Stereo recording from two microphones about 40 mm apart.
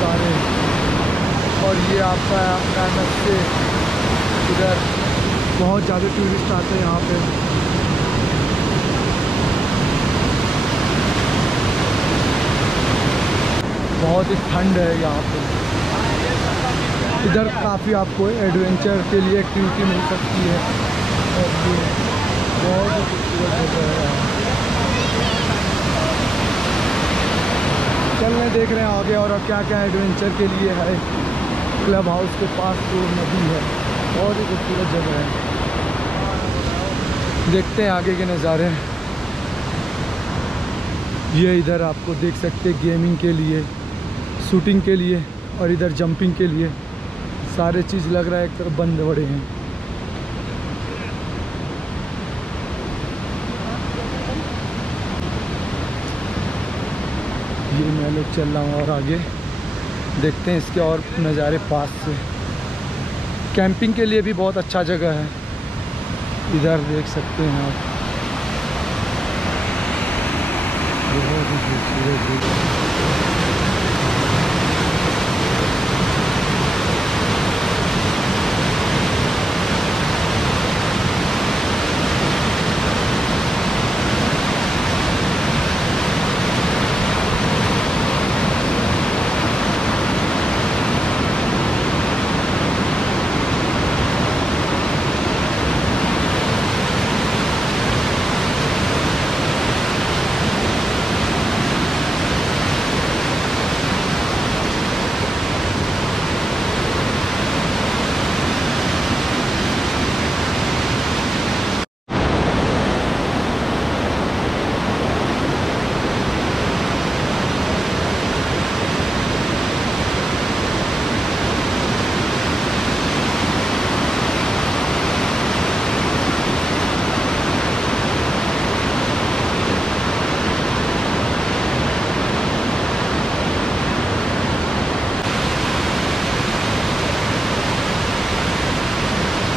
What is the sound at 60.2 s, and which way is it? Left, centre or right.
Speech, left.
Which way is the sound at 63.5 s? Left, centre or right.
Left.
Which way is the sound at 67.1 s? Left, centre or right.
Left.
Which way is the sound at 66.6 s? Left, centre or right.
Centre.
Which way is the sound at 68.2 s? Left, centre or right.
Centre.